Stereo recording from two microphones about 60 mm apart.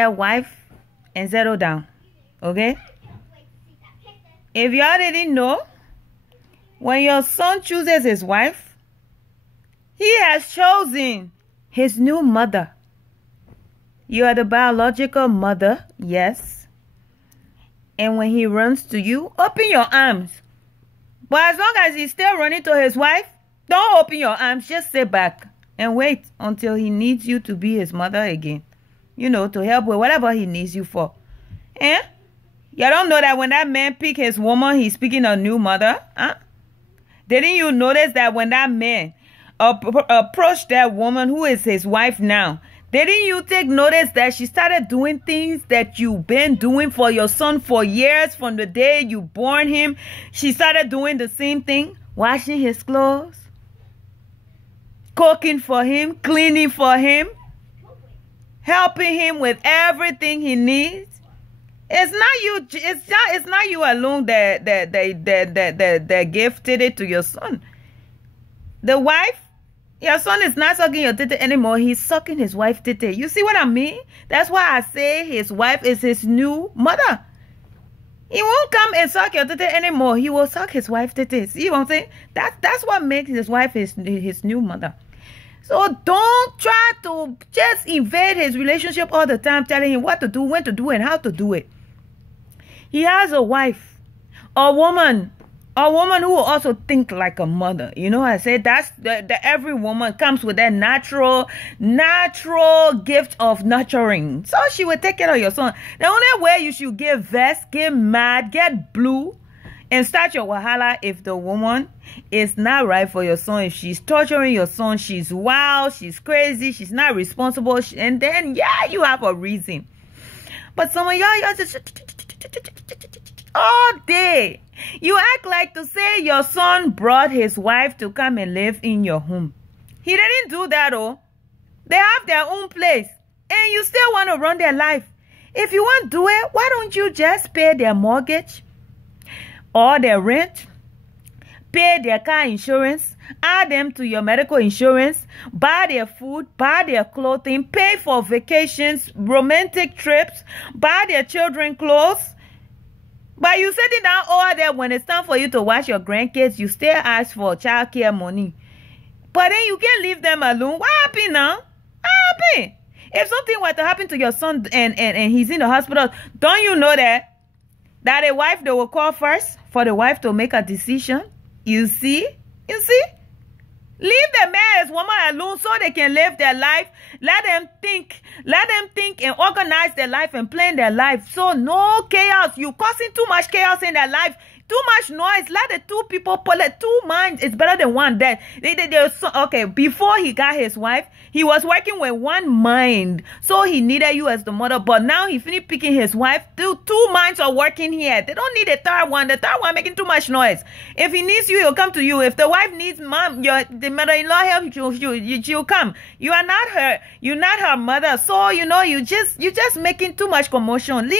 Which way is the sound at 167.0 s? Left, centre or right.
Centre.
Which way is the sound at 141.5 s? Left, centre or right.
Right.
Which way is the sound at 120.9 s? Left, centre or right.
Right.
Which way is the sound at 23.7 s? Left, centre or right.
Centre.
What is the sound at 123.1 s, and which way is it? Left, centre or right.
Speech, right.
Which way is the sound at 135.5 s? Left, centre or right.
Right.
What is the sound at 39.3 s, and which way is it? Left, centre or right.
Speech, centre.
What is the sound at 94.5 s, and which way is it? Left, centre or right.
Speech, right.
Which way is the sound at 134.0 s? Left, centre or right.
Right.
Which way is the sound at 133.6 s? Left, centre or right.
Right.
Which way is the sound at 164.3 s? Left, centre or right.
Right.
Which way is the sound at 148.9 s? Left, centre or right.
Right.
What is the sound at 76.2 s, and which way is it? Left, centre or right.
Speech, right.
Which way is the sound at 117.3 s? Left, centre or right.
Right.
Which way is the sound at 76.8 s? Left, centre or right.
Centre.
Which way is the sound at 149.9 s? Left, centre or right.
Right.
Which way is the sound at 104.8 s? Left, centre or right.
Centre.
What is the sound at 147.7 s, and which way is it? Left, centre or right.
Speech, right.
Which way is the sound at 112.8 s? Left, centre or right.
Right.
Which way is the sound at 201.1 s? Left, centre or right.
Right.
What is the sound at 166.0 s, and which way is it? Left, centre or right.
A woman's voice, right.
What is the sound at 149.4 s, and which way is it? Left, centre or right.
Speech, centre.